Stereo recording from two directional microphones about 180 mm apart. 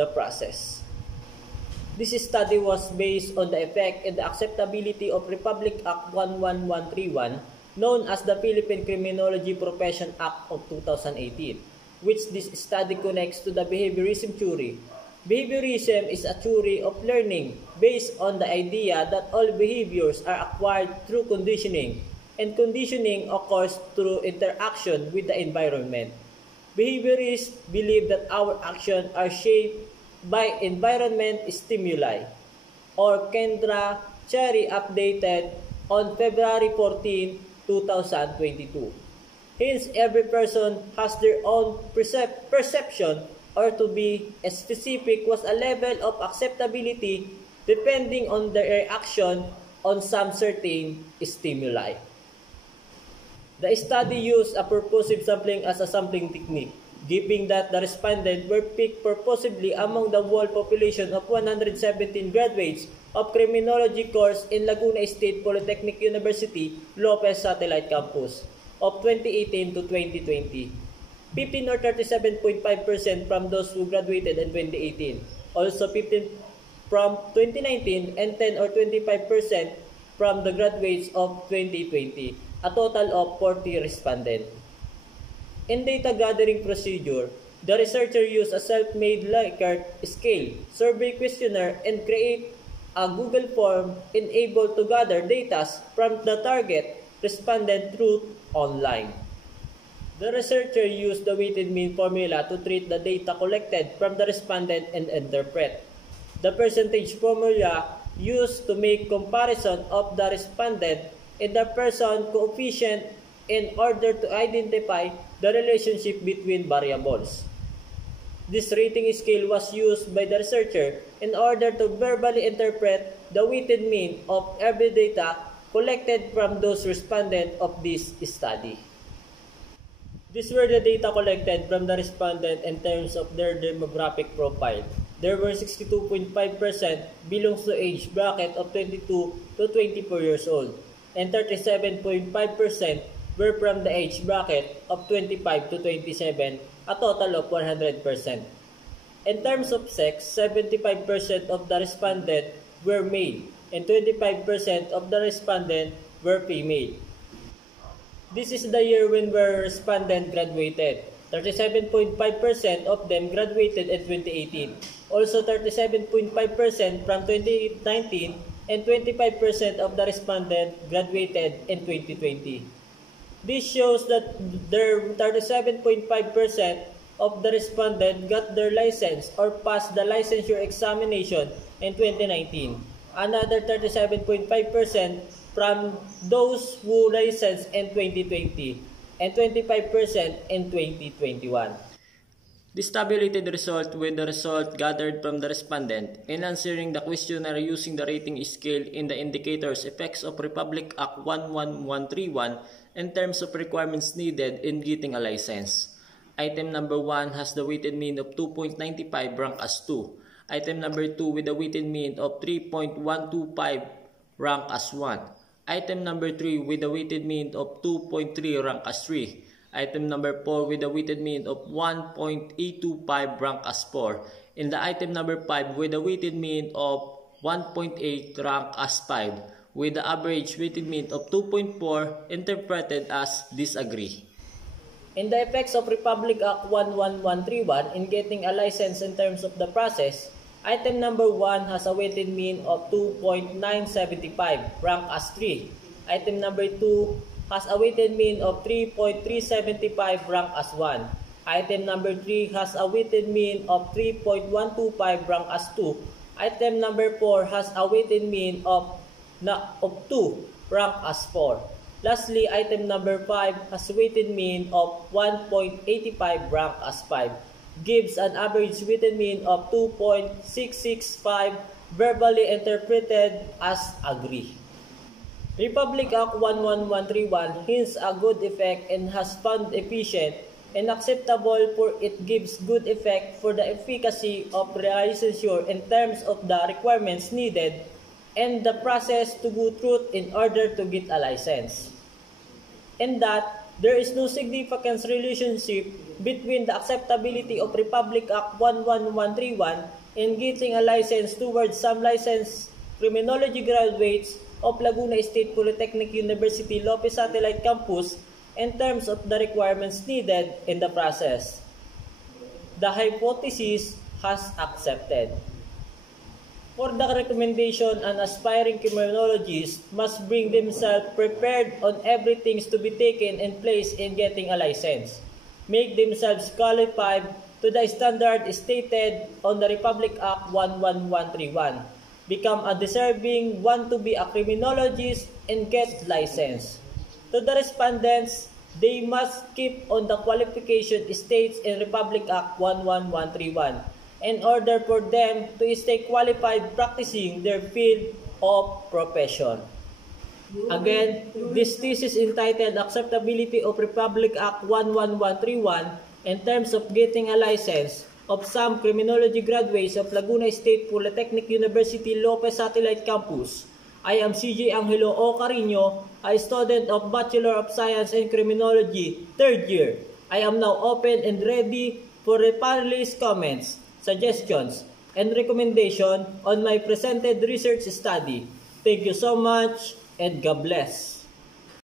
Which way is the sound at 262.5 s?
5° left (ahead or behind).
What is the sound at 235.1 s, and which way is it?
A man's voice, 5° left (ahead or behind).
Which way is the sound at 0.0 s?
5° left (ahead or behind).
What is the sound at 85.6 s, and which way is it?
A man's voice, 5° left (ahead or behind).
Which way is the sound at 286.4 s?
5° left (ahead or behind).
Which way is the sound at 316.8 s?
5° left (ahead or behind).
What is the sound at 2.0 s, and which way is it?
A man's voice, 5° left (ahead or behind).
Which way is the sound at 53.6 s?
5° left (ahead or behind).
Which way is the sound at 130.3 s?
5° left (ahead or behind).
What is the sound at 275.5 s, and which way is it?
A man's voice, 5° left (ahead or behind).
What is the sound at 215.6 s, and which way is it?
A man's voice, centre (ahead or behind).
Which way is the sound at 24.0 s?
10° left (ahead or behind).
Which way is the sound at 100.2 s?
5° left (ahead or behind).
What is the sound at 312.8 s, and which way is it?
A man's voice, 5° left (ahead or behind).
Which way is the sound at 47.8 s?
10° left (ahead or behind).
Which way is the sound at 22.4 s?
10° left (ahead or behind).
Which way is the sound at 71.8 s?
10° left (ahead or behind).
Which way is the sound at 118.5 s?
5° left (ahead or behind).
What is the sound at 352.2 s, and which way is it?
A man's voice, 5° left (ahead or behind).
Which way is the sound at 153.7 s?
5° left (ahead or behind).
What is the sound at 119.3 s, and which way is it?
A man's voice, 10° left (ahead or behind).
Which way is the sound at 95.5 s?
5° left (ahead or behind).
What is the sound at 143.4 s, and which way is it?
A man's voice, 5° left (ahead or behind).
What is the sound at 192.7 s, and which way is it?
A man's voice, centre (ahead or behind).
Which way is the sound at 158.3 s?
10° left (ahead or behind).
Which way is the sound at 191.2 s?
5° left (ahead or behind).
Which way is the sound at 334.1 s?
5° left (ahead or behind).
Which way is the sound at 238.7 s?
5° left (ahead or behind).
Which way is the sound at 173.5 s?
5° left (ahead or behind).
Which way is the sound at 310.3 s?
5° left (ahead or behind).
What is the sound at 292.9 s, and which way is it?
A woman's voice, 5° left (ahead or behind).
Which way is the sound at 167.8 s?
10° left (ahead or behind).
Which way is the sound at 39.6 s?
5° left (ahead or behind).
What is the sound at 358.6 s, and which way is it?
A man's voice, 10° left (ahead or behind).